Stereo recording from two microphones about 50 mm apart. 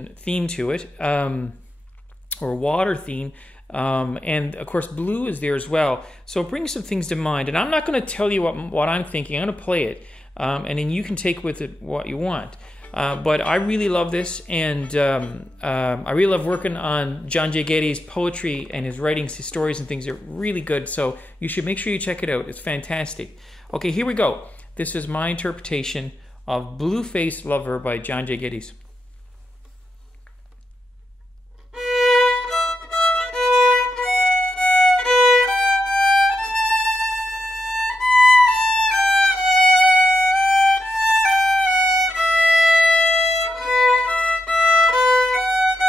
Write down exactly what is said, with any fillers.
theme to it, um, or water theme. Um, and of course, blue is there as well. So it brings some things to mind. And I'm not going to tell you what, what I'm thinking. I'm going to play it. Um, and then you can take with it what you want. Uh, but I really love this, and um, um, I really love working on John J. Geddes' poetry and his writings, his stories and things are really good. So you should make sure you check it out. It's fantastic. Okay, here we go. This is my interpretation of Blue-Faced Lover by John J. Geddes.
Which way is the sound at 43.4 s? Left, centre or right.
Centre.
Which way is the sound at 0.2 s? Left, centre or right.
Left.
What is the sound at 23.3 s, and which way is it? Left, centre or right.
Speech, centre.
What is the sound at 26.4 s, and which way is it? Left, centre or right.
Speech, centre.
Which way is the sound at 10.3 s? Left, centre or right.
Centre.